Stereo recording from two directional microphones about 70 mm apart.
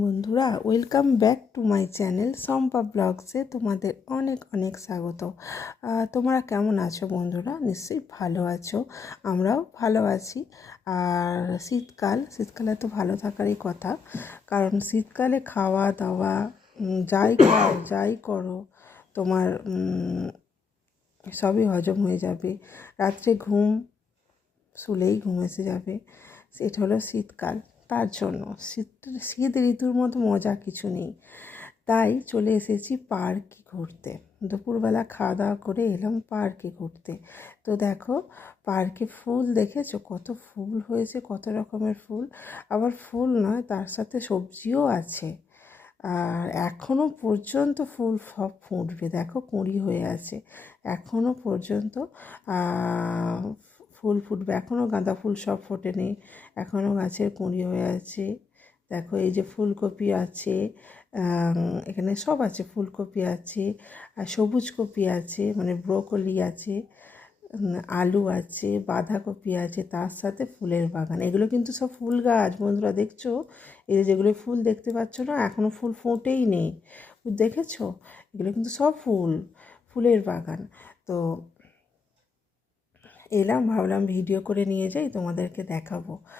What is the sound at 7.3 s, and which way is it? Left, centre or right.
Speech, left.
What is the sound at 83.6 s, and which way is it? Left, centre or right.
Speech, left.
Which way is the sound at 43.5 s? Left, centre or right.
Left.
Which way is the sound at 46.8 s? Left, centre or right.
Centre.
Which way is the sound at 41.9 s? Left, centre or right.
Left.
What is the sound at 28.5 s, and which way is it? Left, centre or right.
Speech, centre.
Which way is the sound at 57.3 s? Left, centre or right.
Centre.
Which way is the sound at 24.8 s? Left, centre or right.
Left.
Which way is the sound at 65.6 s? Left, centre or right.
Centre.